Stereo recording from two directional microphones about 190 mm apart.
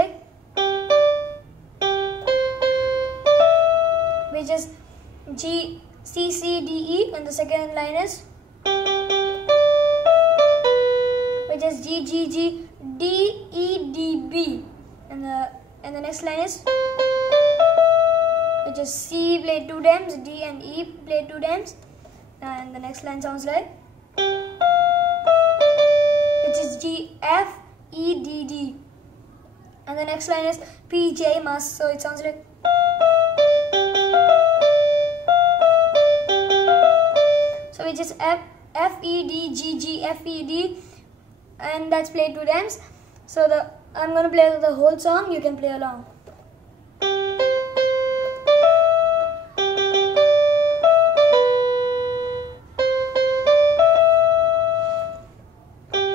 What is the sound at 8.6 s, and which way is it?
Music, 20° right (ahead or behind).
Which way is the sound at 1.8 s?
20° right (ahead or behind).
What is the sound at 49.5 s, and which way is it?
Music, 20° right (ahead or behind).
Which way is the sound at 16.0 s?
Centre (ahead or behind).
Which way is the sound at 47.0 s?
20° right (ahead or behind).